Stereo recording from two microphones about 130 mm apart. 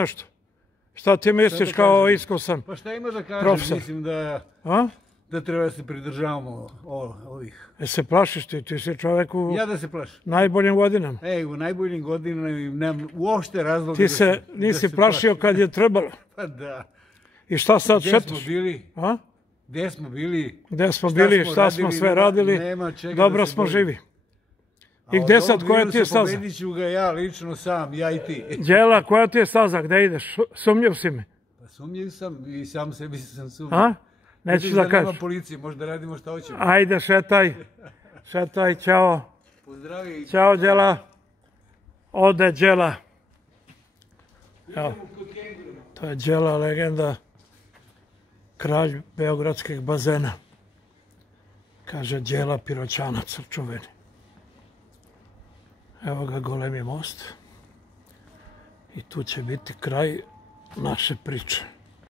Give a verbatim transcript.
Nešto? Šta ti misliš kao iskusan profesor? Pa šta ima da kažem, mislim da... da treba da se pridržavamo ovih. E se plašiš ti? Ti si čovek u najboljim godinama. E, u najboljim godinama nemam uopšte razloga da se plašim. Ti se nisi plašio kad je trebalo? Pa da. I šta sad šetaš? Gde smo bili? Gde smo bili? Gde smo bili, šta smo sve radili? Dobro smo živi. I gde sad, koja ti je staza? Pobedit ću ga ja lično sam, ja i ti. Đela, koja ti je staza? Gde ideš? Sumnjiv si mi? Pa sumnjiv sam i sam sebi sam sumnjiv. A? Neću da kažem. Nema policije, možda radimo šta hoćemo. Ajde, šetaj. Šetaj, ćao. Pozdravi. Ćao, Đela. Ode, Đela. Evo, to je Đela, legenda. Kralj beogradskih bazena. Kaže Đela Piroćanac, čuveni. Evo ga golemi most. I tu će biti kraj naše priče.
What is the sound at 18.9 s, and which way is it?
Speech, 15° left (ahead or behind).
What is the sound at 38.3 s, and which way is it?
Speech, 25° right (ahead or behind).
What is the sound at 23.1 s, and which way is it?
A man's voice, 15° left (ahead or behind).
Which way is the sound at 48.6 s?
25° left (ahead or behind).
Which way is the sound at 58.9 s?
30° left (ahead or behind).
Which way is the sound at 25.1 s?
20° left (ahead or behind).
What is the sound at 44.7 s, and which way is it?
A man's voice, 20° left (ahead or behind).